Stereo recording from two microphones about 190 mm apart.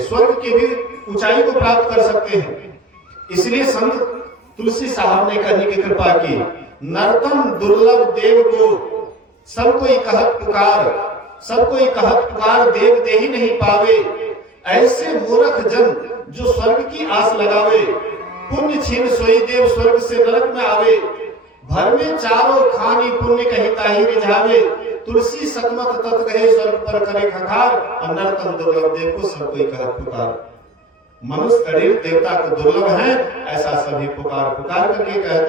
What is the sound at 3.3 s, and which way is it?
A man's voice, 5° left (ahead or behind).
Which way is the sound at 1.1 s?
5° left (ahead or behind).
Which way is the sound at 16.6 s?
5° left (ahead or behind).